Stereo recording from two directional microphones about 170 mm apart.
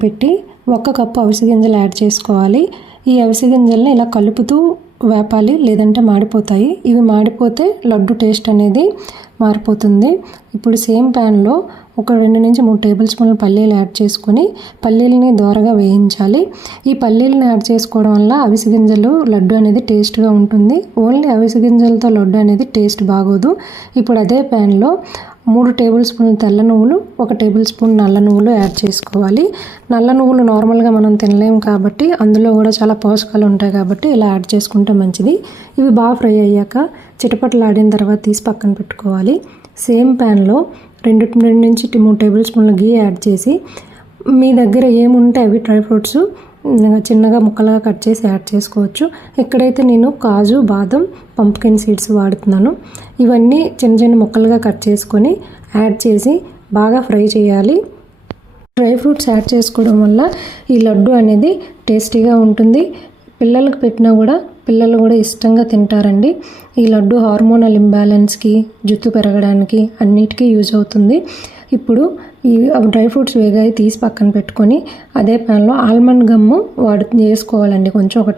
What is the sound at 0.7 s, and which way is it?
A woman's voice, 35° right (ahead or behind).